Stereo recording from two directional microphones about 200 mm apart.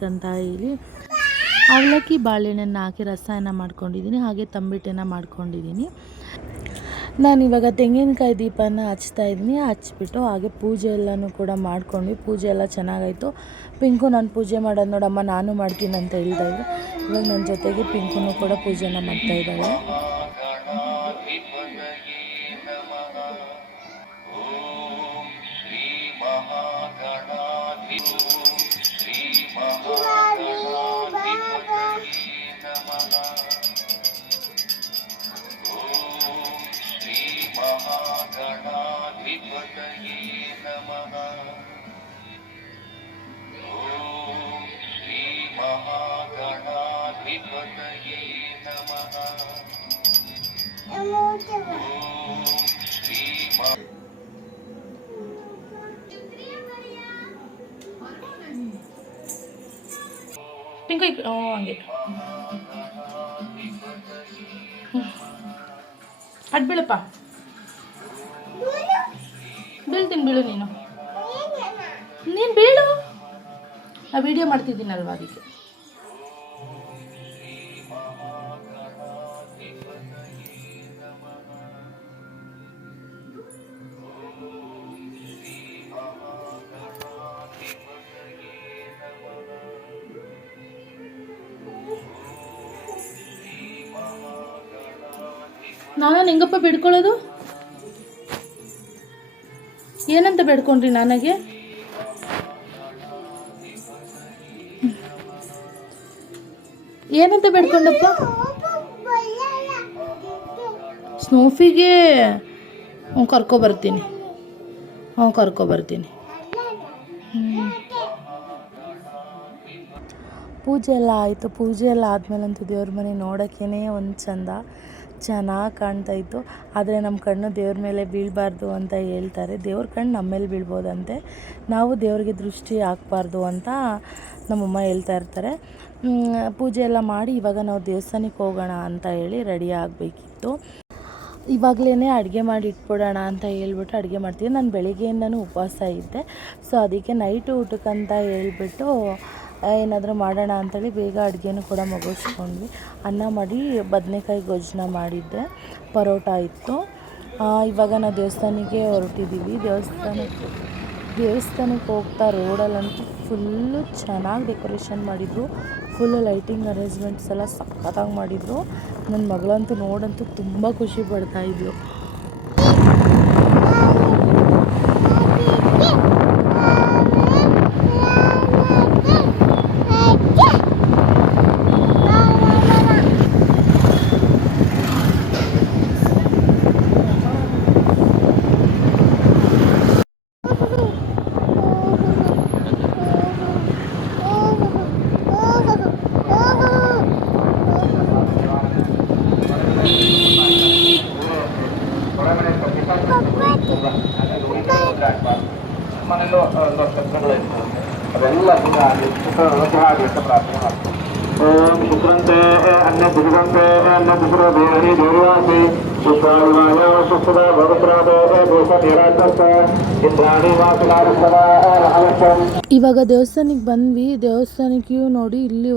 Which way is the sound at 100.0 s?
30° left (ahead or behind).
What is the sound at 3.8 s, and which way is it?
Speech, 30° right (ahead or behind).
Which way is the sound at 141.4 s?
20° right (ahead or behind).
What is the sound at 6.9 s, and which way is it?
A woman's voice, 25° right (ahead or behind).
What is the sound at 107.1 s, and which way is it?
A woman's voice, 25° left (ahead or behind).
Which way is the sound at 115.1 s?
40° left (ahead or behind).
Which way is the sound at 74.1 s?
25° left (ahead or behind).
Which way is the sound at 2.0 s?
20° right (ahead or behind).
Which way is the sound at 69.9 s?
25° left (ahead or behind).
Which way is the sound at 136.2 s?
10° right (ahead or behind).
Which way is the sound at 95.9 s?
25° left (ahead or behind).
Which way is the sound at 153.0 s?
10° right (ahead or behind).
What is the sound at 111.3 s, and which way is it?
A woman's voice, 40° left (ahead or behind).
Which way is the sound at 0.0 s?
25° right (ahead or behind).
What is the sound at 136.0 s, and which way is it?
Speech, centre (ahead or behind).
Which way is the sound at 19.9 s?
45° left (ahead or behind).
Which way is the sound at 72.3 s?
20° left (ahead or behind).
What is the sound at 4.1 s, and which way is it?
A woman's voice, 20° right (ahead or behind).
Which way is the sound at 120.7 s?
15° right (ahead or behind).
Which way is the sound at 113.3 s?
40° left (ahead or behind).